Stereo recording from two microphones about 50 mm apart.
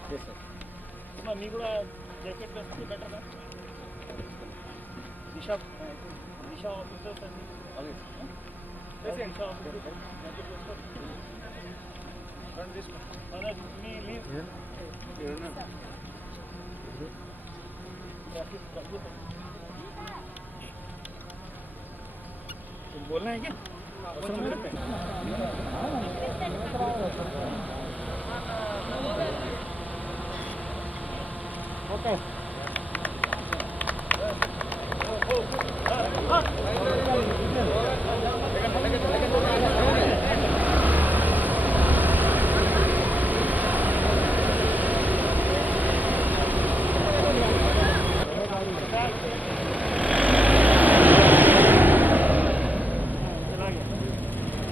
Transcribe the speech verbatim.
Yes, sir. Come me kuda jacket veste better na. Disha Disha officer sir. Okay. Yes, Disha officer. Jacket veste. Run this one. Ana me leave. Here na. Jacket jacket. बोलना है क्या? Okay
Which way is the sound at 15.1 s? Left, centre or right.
Left.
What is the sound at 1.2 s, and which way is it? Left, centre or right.
Speech, left.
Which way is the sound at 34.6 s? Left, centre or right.
Left.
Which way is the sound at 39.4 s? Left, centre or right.
Left.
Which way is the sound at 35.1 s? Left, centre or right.
Left.